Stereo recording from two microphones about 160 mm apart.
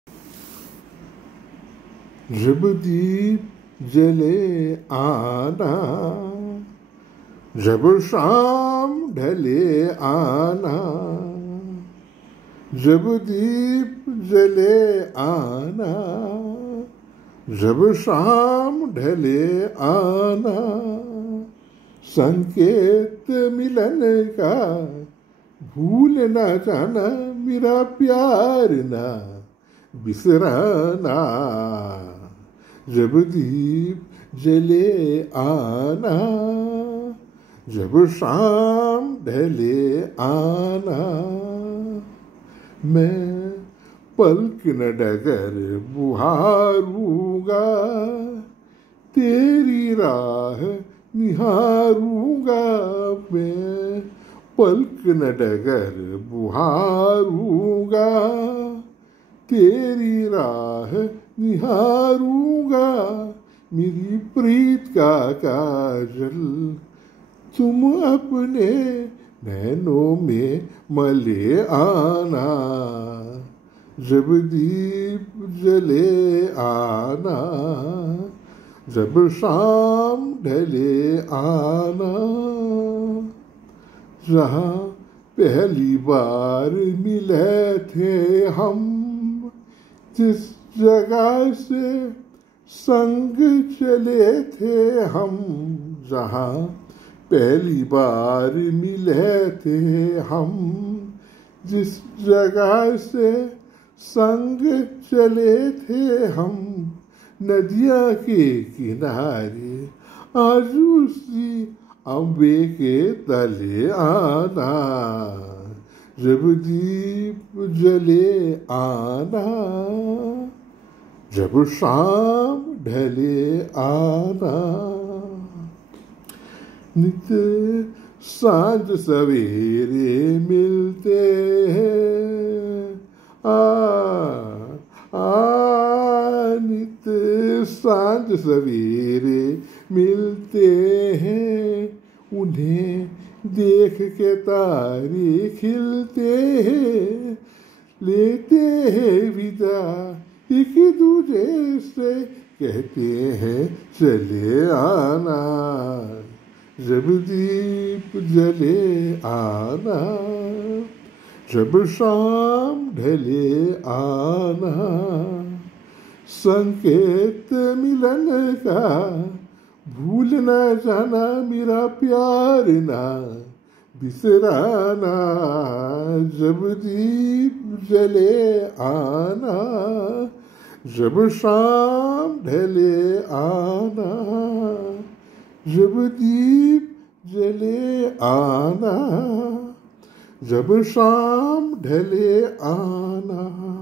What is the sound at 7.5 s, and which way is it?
Speech, 20° left (ahead or behind).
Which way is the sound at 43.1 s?
20° left (ahead or behind).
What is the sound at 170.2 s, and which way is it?
Speech, 20° left (ahead or behind).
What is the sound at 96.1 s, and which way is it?
Speech, 15° left (ahead or behind).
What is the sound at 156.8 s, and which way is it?
Speech, 20° left (ahead or behind).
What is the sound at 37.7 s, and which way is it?
Mantra, 20° left (ahead or behind).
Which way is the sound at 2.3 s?
20° left (ahead or behind).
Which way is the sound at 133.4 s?
20° left (ahead or behind).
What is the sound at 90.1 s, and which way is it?
Mantra, 20° left (ahead or behind).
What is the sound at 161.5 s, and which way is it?
Speech, 20° left (ahead or behind).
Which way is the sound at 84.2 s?
20° left (ahead or behind).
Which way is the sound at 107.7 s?
20° left (ahead or behind).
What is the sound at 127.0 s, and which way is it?
Speech, 20° left (ahead or behind).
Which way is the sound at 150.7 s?
20° left (ahead or behind).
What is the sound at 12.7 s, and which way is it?
Speech, 20° left (ahead or behind).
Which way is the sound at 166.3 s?
20° left (ahead or behind).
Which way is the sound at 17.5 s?
20° left (ahead or behind).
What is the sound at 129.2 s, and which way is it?
Mantra, 20° left (ahead or behind).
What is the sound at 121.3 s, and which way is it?
Speech, 20° left (ahead or behind).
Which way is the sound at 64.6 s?
20° left (ahead or behind).